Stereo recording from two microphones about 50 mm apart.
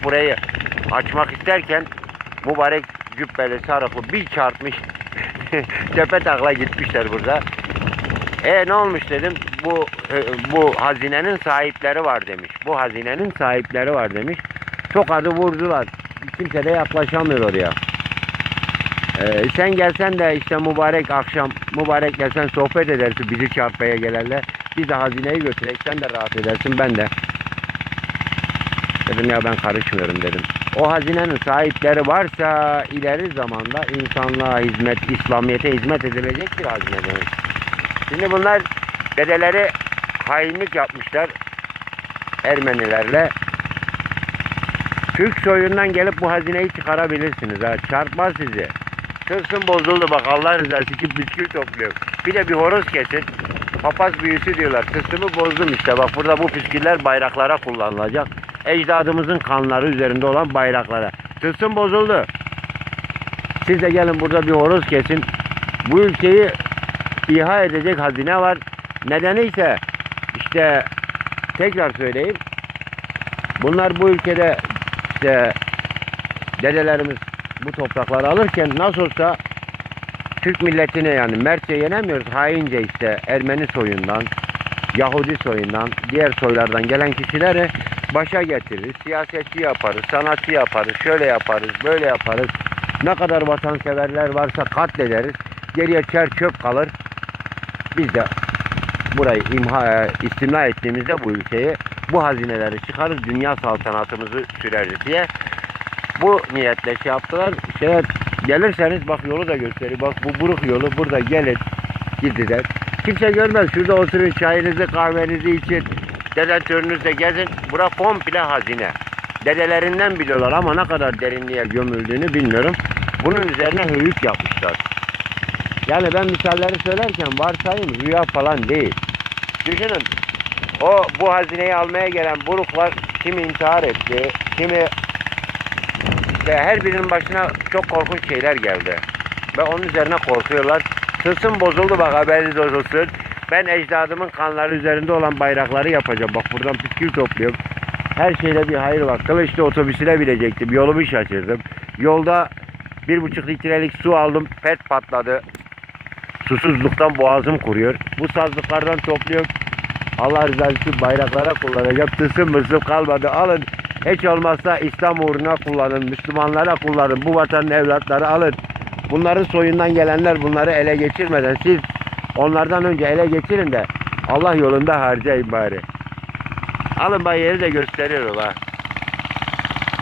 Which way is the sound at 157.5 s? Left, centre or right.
Right.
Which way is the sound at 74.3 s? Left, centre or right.
Centre.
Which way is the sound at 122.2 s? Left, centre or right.
Centre.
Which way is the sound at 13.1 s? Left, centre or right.
Centre.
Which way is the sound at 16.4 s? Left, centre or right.
Centre.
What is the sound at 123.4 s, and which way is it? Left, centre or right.
Speech, left.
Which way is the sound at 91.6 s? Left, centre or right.
Left.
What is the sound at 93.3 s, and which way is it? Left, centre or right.
Speech, left.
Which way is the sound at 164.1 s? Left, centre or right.
Right.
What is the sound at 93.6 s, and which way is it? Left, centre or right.
Speech, centre.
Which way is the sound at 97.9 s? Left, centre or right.
Centre.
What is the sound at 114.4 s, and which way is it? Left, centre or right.
Speech, centre.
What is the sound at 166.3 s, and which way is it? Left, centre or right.
Speech, right.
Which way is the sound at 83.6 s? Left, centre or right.
Right.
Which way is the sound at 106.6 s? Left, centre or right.
Centre.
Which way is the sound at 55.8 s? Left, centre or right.
Right.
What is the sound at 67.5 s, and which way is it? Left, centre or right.
Speech, right.